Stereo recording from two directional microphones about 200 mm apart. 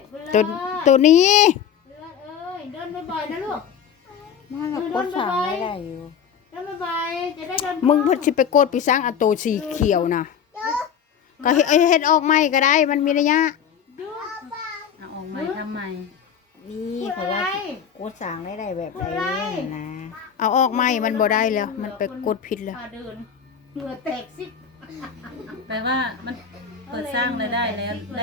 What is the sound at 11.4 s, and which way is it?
A woman's voice, 40° left (ahead or behind).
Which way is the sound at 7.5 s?
30° left (ahead or behind).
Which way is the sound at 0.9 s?
35° left (ahead or behind).